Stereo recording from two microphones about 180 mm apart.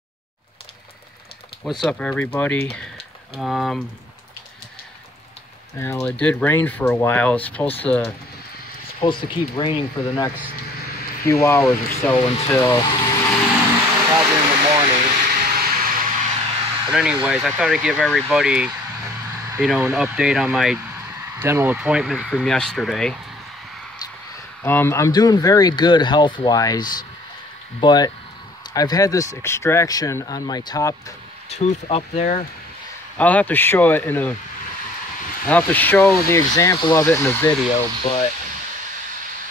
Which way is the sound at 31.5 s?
40° left (ahead or behind).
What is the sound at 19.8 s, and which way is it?
Speech, 5° right (ahead or behind).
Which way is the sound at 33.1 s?
10° left (ahead or behind).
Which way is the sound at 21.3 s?
10° right (ahead or behind).